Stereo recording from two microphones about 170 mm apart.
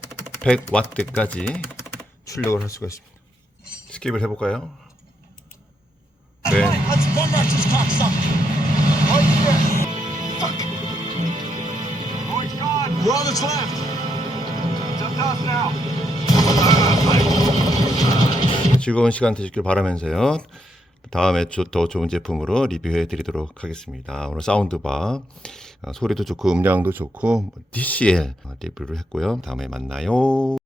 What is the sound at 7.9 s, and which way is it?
Vehicle, 55° left (ahead or behind).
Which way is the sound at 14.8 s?
20° left (ahead or behind).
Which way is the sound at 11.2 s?
45° right (ahead or behind).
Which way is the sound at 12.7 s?
20° left (ahead or behind).